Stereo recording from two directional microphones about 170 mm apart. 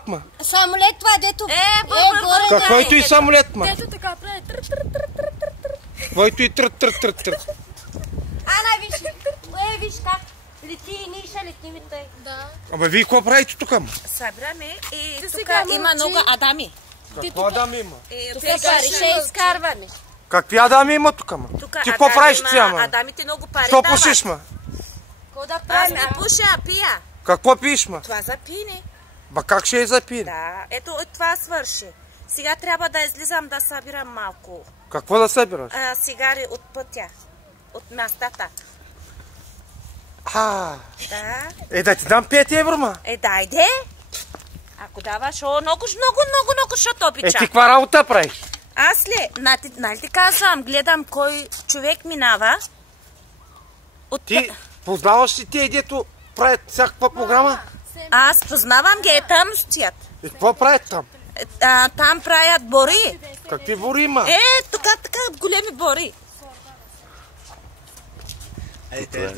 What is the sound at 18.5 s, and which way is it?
Speech, 35° left (ahead or behind).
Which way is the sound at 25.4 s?
15° right (ahead or behind).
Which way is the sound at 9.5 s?
25° left (ahead or behind).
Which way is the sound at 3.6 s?
10° right (ahead or behind).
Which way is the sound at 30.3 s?
15° left (ahead or behind).